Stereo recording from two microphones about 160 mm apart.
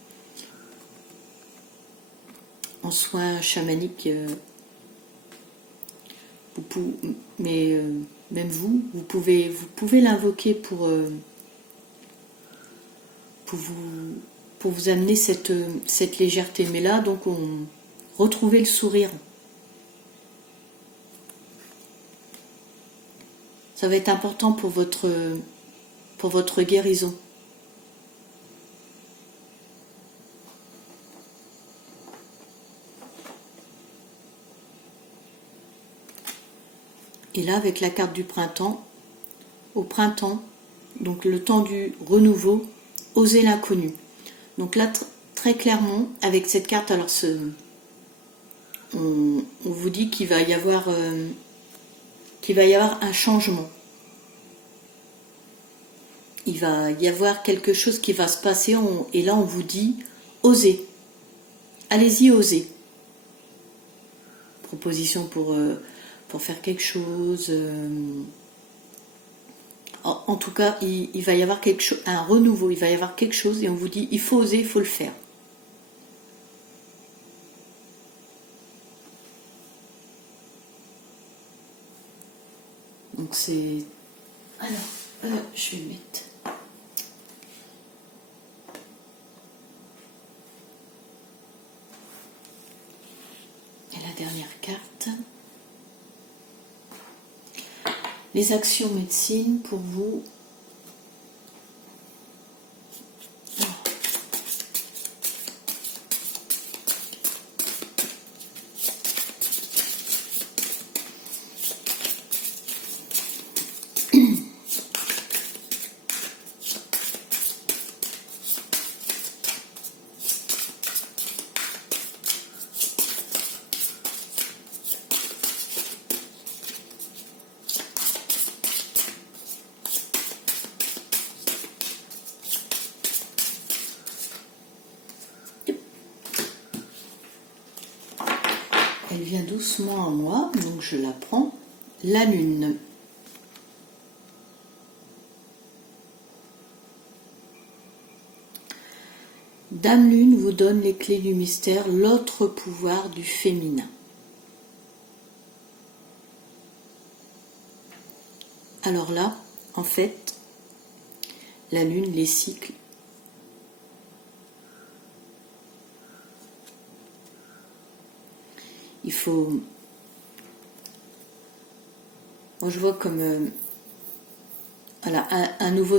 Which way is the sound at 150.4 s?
65° right (ahead or behind).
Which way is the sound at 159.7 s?
75° right (ahead or behind).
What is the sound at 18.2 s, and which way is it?
Speech, 60° right (ahead or behind).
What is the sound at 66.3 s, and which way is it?
Speech, 65° right (ahead or behind).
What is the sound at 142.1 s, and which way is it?
Speech, 60° right (ahead or behind).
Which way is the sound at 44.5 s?
55° right (ahead or behind).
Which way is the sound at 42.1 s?
60° right (ahead or behind).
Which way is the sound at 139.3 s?
65° right (ahead or behind).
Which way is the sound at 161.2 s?
70° right (ahead or behind).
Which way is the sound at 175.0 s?
65° right (ahead or behind).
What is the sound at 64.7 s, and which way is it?
Speech, 60° right (ahead or behind).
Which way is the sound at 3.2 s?
60° right (ahead or behind).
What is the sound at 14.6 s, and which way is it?
Speech, 65° right (ahead or behind).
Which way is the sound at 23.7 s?
60° right (ahead or behind).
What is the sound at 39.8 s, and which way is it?
Speech, 65° right (ahead or behind).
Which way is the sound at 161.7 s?
65° right (ahead or behind).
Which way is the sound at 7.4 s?
60° right (ahead or behind).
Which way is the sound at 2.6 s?
60° right (ahead or behind).